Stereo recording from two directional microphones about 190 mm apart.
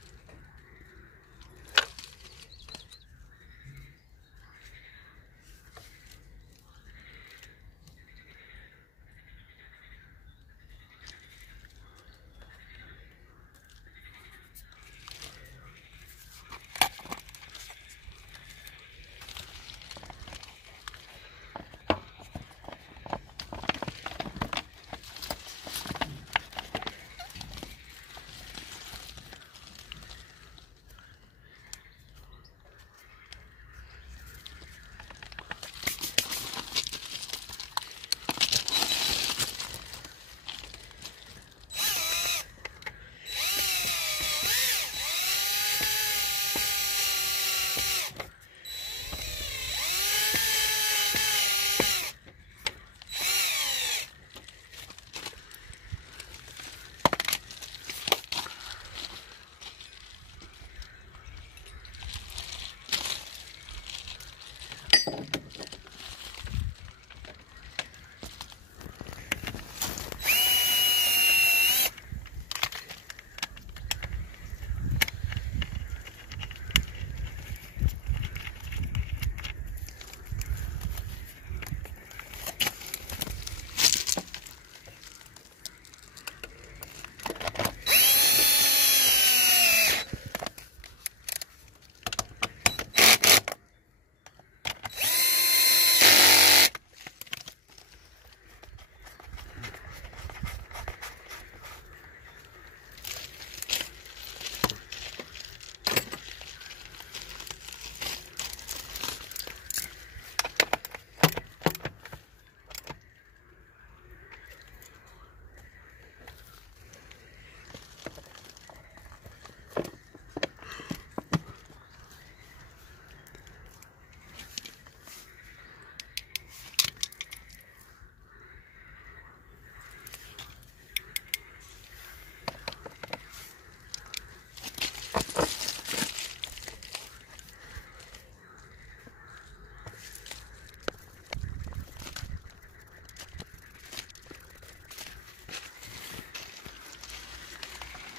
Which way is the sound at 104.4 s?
40° right (ahead or behind).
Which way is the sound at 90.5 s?
60° right (ahead or behind).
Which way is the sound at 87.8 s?
60° right (ahead or behind).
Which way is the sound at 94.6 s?
60° right (ahead or behind).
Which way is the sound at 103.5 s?
50° right (ahead or behind).